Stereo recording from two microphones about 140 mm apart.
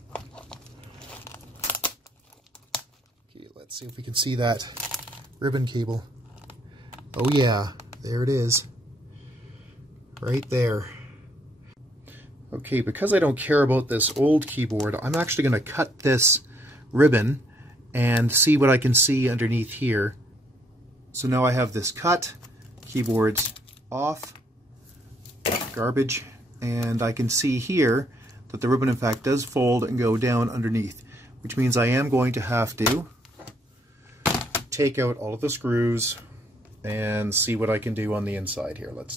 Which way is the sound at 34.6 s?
20° right (ahead or behind).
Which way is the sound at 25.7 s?
20° right (ahead or behind).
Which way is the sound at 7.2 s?
30° right (ahead or behind).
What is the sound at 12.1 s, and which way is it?
Speech, 15° right (ahead or behind).